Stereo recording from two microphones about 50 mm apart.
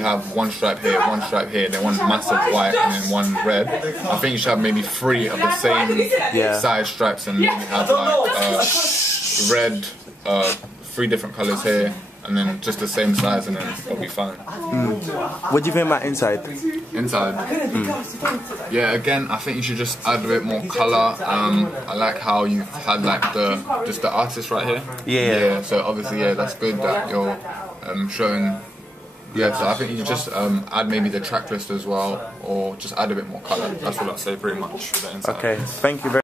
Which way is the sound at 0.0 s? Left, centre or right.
Centre.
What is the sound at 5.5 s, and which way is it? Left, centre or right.
A woman's voice, centre.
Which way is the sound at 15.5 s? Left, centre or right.
Left.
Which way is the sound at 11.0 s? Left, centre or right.
Centre.